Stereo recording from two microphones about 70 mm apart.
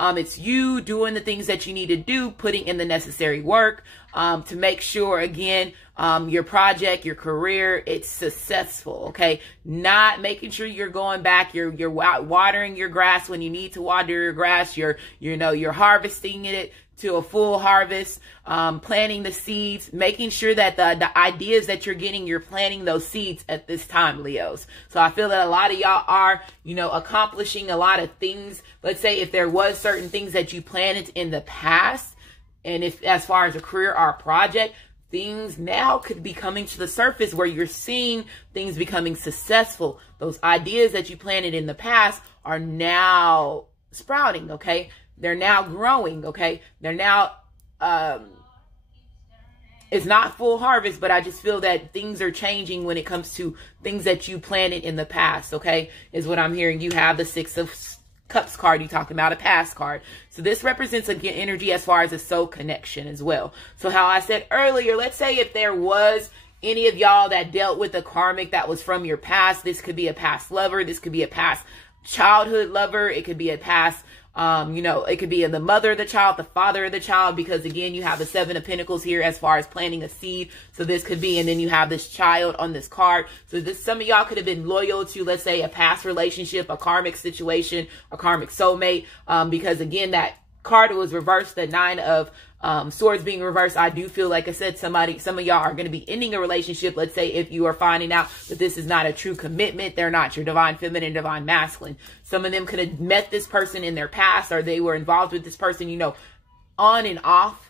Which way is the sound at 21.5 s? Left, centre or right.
Left.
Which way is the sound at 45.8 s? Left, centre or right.
Left.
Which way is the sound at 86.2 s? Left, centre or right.
Left.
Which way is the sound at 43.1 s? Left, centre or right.
Left.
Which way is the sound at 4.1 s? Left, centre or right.
Left.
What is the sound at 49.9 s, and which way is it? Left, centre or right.
Speech, left.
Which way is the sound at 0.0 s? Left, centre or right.
Left.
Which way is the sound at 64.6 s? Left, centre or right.
Left.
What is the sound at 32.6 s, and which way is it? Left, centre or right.
Speech, left.